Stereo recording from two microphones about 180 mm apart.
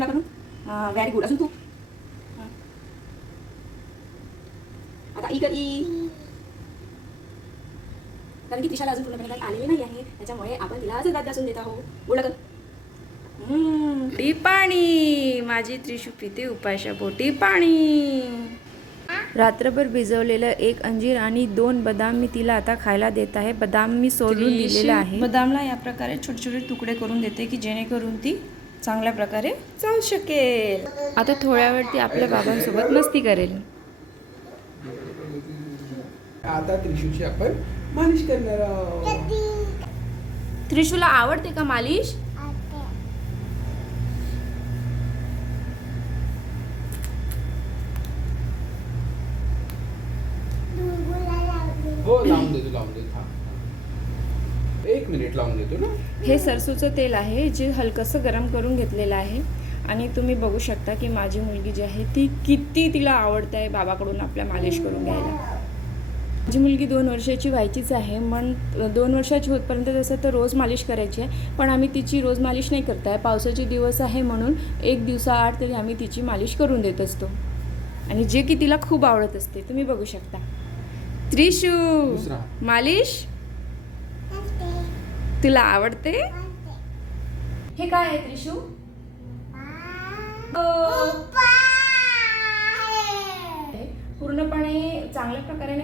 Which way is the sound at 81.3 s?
50° left (ahead or behind).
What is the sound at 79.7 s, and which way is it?
A woman's voice, 35° left (ahead or behind).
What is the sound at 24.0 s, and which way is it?
A woman's voice, 40° right (ahead or behind).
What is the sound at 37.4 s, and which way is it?
Speech, 45° right (ahead or behind).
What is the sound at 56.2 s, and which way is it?
A woman's voice, 45° left (ahead or behind).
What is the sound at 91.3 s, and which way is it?
Baby cry, 10° left (ahead or behind).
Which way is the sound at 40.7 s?
Centre (ahead or behind).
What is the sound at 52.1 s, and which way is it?
Music, 40° right (ahead or behind).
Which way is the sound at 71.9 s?
30° left (ahead or behind).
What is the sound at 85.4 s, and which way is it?
A woman's voice, 50° left (ahead or behind).